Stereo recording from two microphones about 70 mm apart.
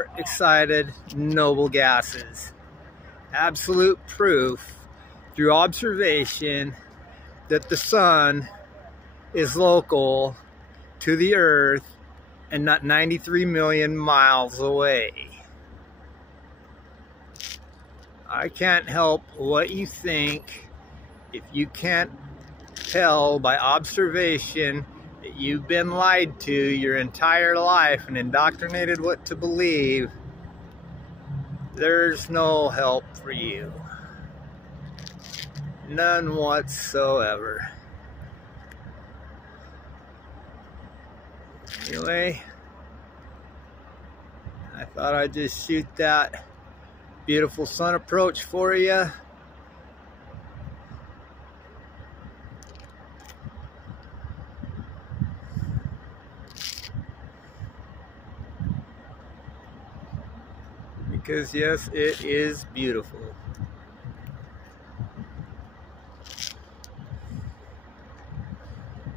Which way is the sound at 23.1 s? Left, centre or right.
Left.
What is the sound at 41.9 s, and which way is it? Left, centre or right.
Speech, left.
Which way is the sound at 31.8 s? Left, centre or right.
Left.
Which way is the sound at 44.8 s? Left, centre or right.
Left.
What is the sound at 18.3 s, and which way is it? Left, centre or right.
Speech, left.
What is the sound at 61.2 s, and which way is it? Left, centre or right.
Speech, left.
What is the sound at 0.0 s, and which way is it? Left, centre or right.
Speech, left.